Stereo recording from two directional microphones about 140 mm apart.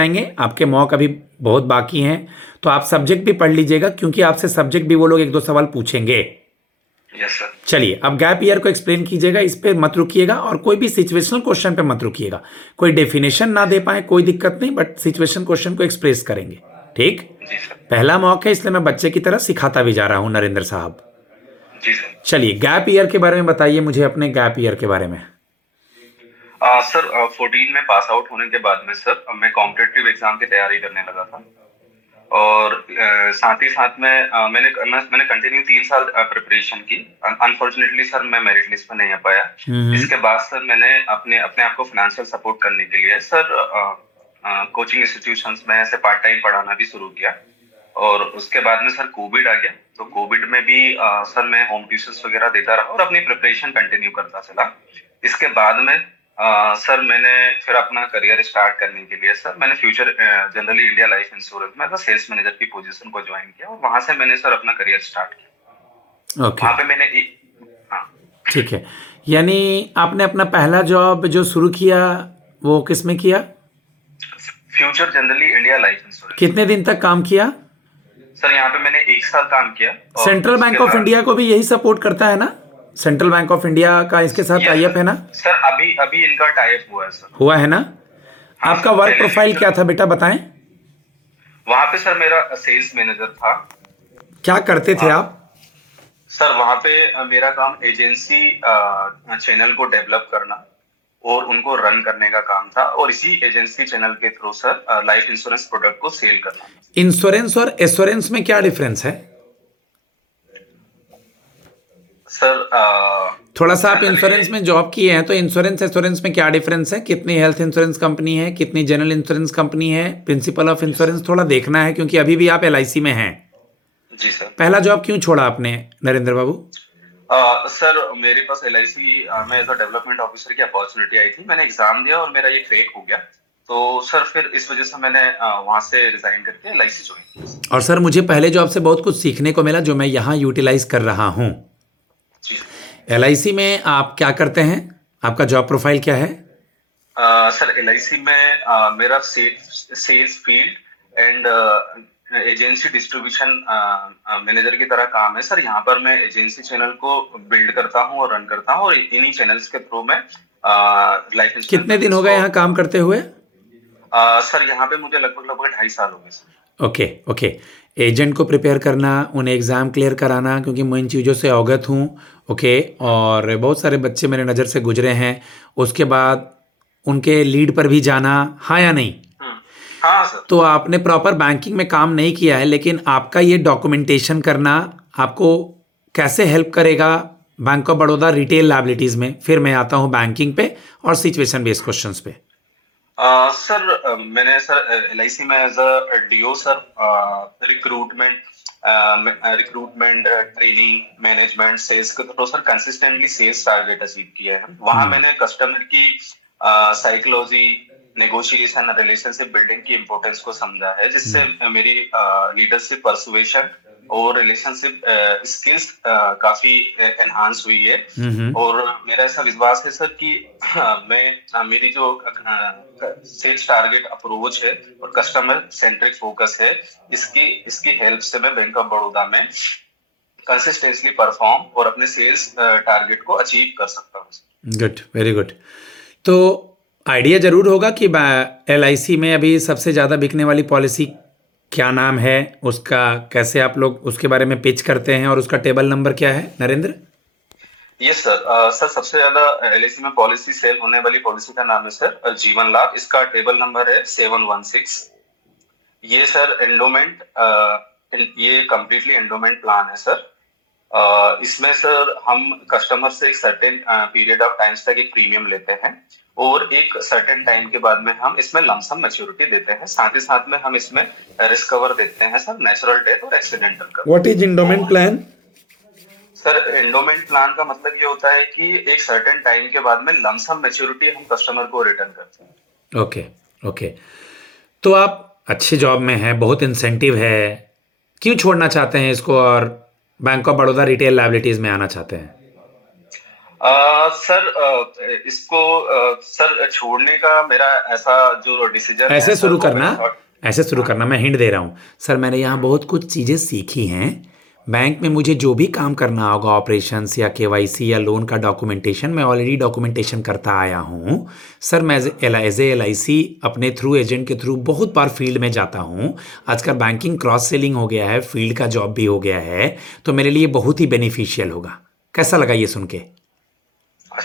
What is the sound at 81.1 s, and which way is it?
Speech, 15° right (ahead or behind).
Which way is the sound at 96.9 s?
25° left (ahead or behind).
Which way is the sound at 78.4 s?
20° left (ahead or behind).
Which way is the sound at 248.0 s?
40° left (ahead or behind).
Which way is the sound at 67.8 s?
20° left (ahead or behind).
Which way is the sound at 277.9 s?
30° left (ahead or behind).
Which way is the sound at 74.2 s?
20° left (ahead or behind).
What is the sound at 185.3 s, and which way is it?
Speech, 5° right (ahead or behind).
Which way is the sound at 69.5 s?
15° right (ahead or behind).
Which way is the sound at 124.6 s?
5° right (ahead or behind).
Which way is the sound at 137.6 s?
Centre (ahead or behind).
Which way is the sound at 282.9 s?
Centre (ahead or behind).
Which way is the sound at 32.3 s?
10° left (ahead or behind).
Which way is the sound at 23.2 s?
15° right (ahead or behind).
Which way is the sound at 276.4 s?
30° left (ahead or behind).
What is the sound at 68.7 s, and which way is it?
Speech, 15° right (ahead or behind).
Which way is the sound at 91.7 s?
15° left (ahead or behind).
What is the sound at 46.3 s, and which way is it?
A man's voice, 15° left (ahead or behind).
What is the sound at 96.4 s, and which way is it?
Speech, 35° left (ahead or behind).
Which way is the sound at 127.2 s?
35° left (ahead or behind).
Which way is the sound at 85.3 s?
15° left (ahead or behind).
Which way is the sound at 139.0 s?
5° right (ahead or behind).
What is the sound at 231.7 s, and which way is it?
Speech, 35° left (ahead or behind).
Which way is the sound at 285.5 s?
15° left (ahead or behind).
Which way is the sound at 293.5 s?
20° left (ahead or behind).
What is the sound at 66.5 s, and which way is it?
Speech, 20° left (ahead or behind).